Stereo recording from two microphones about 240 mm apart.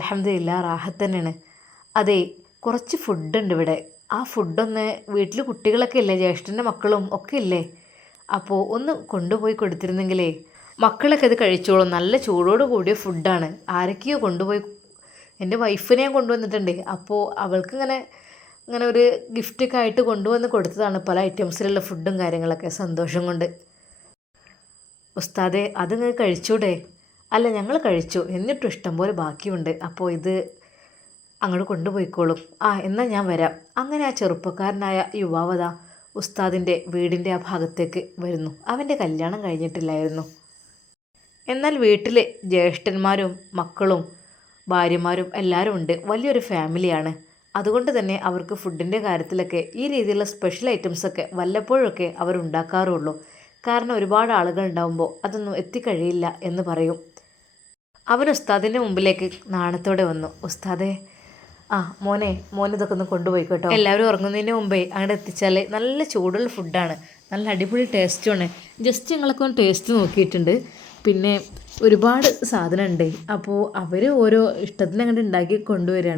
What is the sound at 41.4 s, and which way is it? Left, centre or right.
Speech, centre.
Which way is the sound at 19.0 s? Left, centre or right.
Centre.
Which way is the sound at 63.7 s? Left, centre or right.
Centre.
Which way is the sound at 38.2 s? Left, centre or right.
Centre.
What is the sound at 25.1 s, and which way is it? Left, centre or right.
Speech, centre.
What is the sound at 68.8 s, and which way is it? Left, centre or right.
A woman's voice, left.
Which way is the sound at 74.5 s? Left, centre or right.
Centre.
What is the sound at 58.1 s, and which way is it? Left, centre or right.
A woman's voice, centre.